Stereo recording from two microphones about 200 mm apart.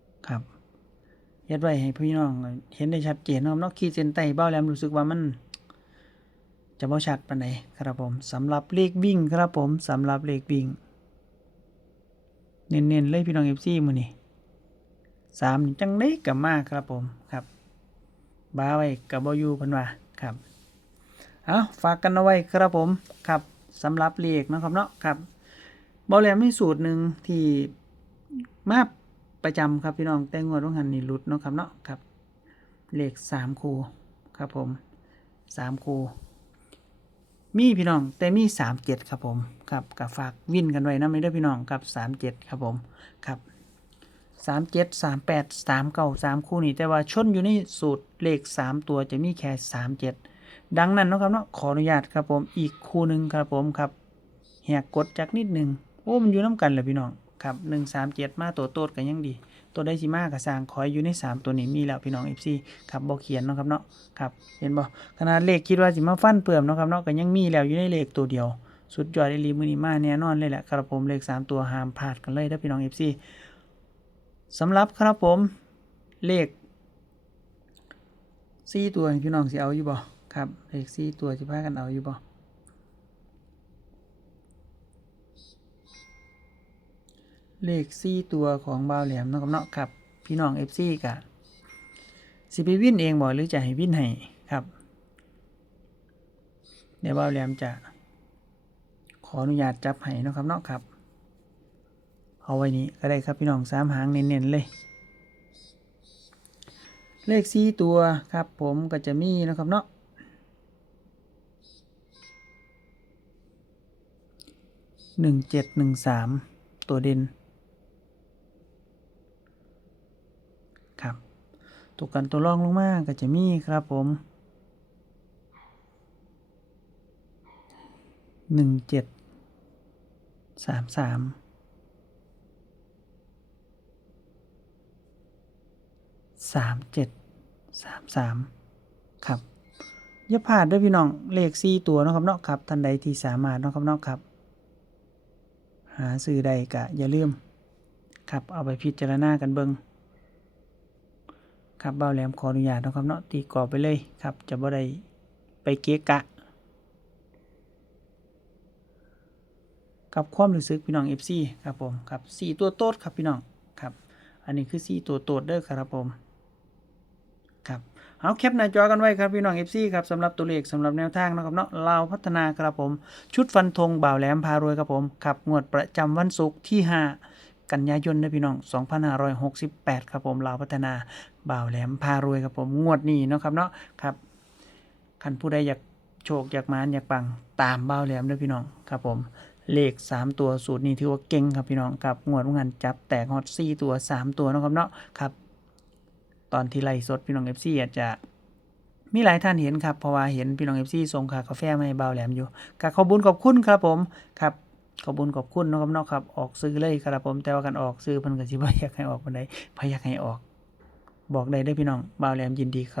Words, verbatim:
ครับเฮ็ดไว้ให้พี่น้องเห็นได้ชัดเจนนะครับเนาะขีดเส้นใต้เบ้าแหลมรู้สึกว่ามันจะบ่ชัดปานใดครับผมสำหรับเลขวิ่งครับผมสำหรับเลขวิ่งเน้นๆเลยพี่น้อง เอฟ ซี มื้อนี้สามจังได๋ก็มาครับผมครับบ้าไว้ก็บ่อยู่เพิ่นว่าครับเอาฝากกันเอาไว้ครับผมครับสำหรับเลขนะครับเนาะครับเบ้าแหลมมีสูตรหนึ่งที่มาประจำครับพี่น้องแต่งวดว่าหันนี่หลุดเนาะครับเนาะครับเลขสามคู่ครับผมสามคู่มีพี่น้องแต่มีสามเจ็ดครับผมครับกับฝากวินกันไว้นะไม่ได้พี่น้องกับสามเจ็ดครับผมครับสามเจ็ดสามแปดสามเก้าสามคู่นี้แต่ว่าชนอยู่ในสูตรเลขสามตัวจะมีแค่สามเจ็ดดังนั้นเนาะครับเนาะขออนุญาตครับผมอีกคู่หนึ่งครับผมครับแหกกดจักนิดหนึ่งโอ้มันอยู่น้ำกันเลยพี่น้องครับหนึ่งสามเจ็ดมาตัวโต๊ดกันยังดีตัวได้สิมากกับสร้างคอยอยู่ในสามตัวนี้มีแล้วพี่น้อง เอฟ ซี ครับบ่เขียนเนาะครับเนาะครับเห็นบ่ขนาดเลขคิดว่าสิมาฟันเพิ่มเนาะครับเนาะก็ยังมีแล้วอยู่ในเลขตัวเดียวสุดยอดอีหลีมื้อนี้มาแน่นอนเลยแหละครับผมเลขสามตัวห้ามพลาดกันเลยเด้อพี่น้อง เอฟ ซี สำหรับครับผมเลขสี่ตัวพี่น้องสิเอาอยู่บ่ครับเลขสี่ตัวสิพากันเอาอยู่บ่เลขสี่ตัวของบ่าวแหลมนะครับเนาะครับพี่น้อง เอฟ ซี กะสิไปวินเองบ่หรือจะให้วินให้ครับเดี๋ยวบ่าวแหลมจะขออนุญาตจับให้นะครับเนาะครับเอาไว้นี้ก็ได้ครับพี่น้องสามหางเน้นๆเลยเลขสี่ตัวครับผมก็จะมีนะครับเนาะหนึ่งเจ็ดหนึ่งสามตัวเด่นครับตัวกันตัวรองลงมาก็จะมีครับผมหนึ่งเจ็ดสามสามสามเจ็ดสามสามครับอย่าพลาดด้วยพี่น้องเลขสี่ตัวนะครับเนาะครับท่านใดที่สามารถนะครับเนาะครับหาซื้อใดก็อย่าลืมครับเอาไปพิจารณากันเบิ่งครับบ่าวแหลมขออนุญาตนะครับเนาะตีกรอบไปเลยครับจะบ่ได้ไปเกะกะกับความรู้สึกพี่น้อง เอฟ ซี ครับผมครับสี่ตัวโต๊ดครับพี่น้องครับอันนี้คือสี่ตัวโต๊ดเด้อครับผมครับเอาแคปหน้าจอกันไว้ครับพี่น้อง เอฟ ซี ครับสำหรับตัวเลขสำหรับแนวทางนะครับเนาะลาวพัฒนาครับผมชุดฟันธงบ่าวแหลมพารวยครับผมครับงวดประจำวันศุกร์ที่ห้ากันยายนนะพี่น้องสองพันห้าร้อยหกสิบแปดครับผมลาวพัฒนาบ่าวแหลมพารวยครับผมงวดนี้เนาะครับเนาะครับคันผู้ใดอยากโชคอยากมานอยากปังตามบ่าวแหลมนะพี่น้องครับผมเลขสามตัวสูตรนี้ถือว่าเก่งครับพี่น้องครับงวดงานจับแตกฮอตสี่ตัวสามตัวนะครับเนาะครับตอนที่ไล่สดพี่น้อง เอฟ ซี อาจจะมีหลายท่านเห็นครับเพราะว่าเห็นพี่น้อง เอฟ ซี ส่งค่ากาแฟมาให้บ่าวแหลมอยู่ก็ขอบคุญขอบคุณครับผมครับขอบคุญขอบคุณนะครับเนาะครับออกซื้อเลยครับผมแต่ว่ากันออกซื้อเพิ่นก็สิบ่อยากให้ออกปานใดพยายามให้ออกบอกได้เด้อพี่น้องบ่าวแหลมยินดีครับ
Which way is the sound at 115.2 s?
15° left (ahead or behind).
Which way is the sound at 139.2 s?
20° right (ahead or behind).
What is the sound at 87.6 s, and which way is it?
Speech, 15° right (ahead or behind).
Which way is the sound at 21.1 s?
15° right (ahead or behind).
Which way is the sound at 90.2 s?
15° left (ahead or behind).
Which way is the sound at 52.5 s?
5° left (ahead or behind).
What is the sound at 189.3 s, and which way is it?
Speech, 10° left (ahead or behind).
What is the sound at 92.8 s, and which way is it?
Speech, centre (ahead or behind).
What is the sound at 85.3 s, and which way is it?
Music, 25° left (ahead or behind).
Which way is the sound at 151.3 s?
5° right (ahead or behind).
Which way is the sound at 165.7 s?
Centre (ahead or behind).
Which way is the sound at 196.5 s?
Centre (ahead or behind).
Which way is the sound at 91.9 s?
10° right (ahead or behind).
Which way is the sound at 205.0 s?
5° left (ahead or behind).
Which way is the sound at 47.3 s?
Centre (ahead or behind).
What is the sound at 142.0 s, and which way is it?
Speech, 20° right (ahead or behind).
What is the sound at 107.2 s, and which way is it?
Speech, 15° right (ahead or behind).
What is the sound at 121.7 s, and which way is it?
Speech, 20° right (ahead or behind).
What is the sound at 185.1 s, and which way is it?
Speech, centre (ahead or behind).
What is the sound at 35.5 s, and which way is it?
Speech, 5° left (ahead or behind).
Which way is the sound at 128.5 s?
20° left (ahead or behind).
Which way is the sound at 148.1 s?
5° right (ahead or behind).